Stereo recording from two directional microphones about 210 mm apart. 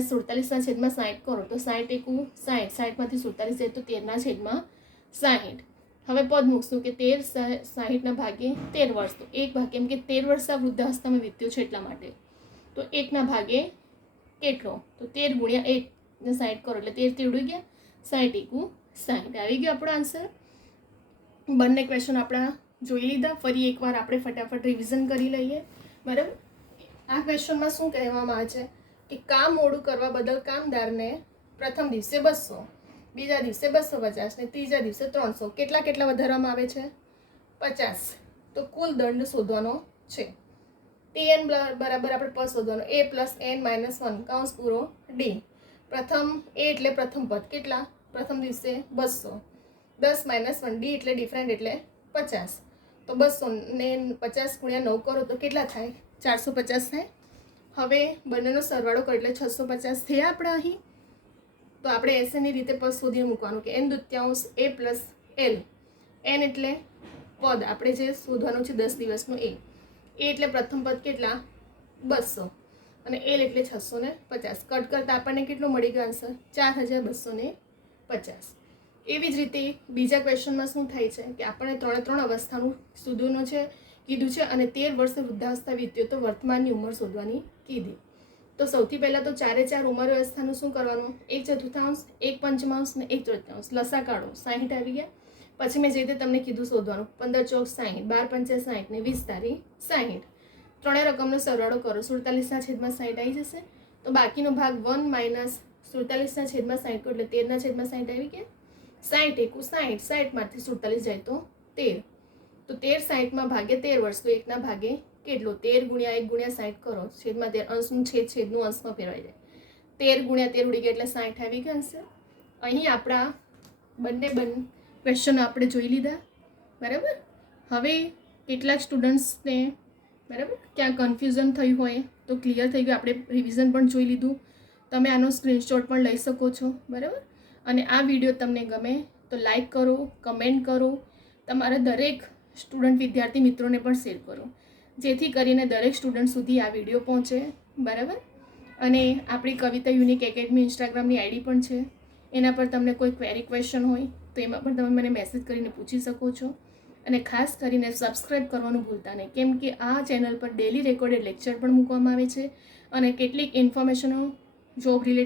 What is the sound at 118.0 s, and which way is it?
A woman's voice, 50° left (ahead or behind).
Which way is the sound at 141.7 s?
50° left (ahead or behind).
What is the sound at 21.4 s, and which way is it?
A woman's voice, 40° left (ahead or behind).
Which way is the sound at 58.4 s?
50° left (ahead or behind).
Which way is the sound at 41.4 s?
45° left (ahead or behind).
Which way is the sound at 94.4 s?
50° left (ahead or behind).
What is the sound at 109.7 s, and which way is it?
A woman's voice, 50° left (ahead or behind).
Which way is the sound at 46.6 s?
45° left (ahead or behind).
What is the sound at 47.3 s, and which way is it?
A woman's voice, 45° left (ahead or behind).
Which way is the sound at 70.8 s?
45° left (ahead or behind).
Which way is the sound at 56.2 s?
55° left (ahead or behind).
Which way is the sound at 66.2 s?
50° left (ahead or behind).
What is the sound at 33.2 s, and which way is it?
A woman's voice, 45° left (ahead or behind).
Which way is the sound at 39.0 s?
45° left (ahead or behind).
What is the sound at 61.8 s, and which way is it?
A woman's voice, 50° left (ahead or behind).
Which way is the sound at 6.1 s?
35° left (ahead or behind).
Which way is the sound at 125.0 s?
50° left (ahead or behind).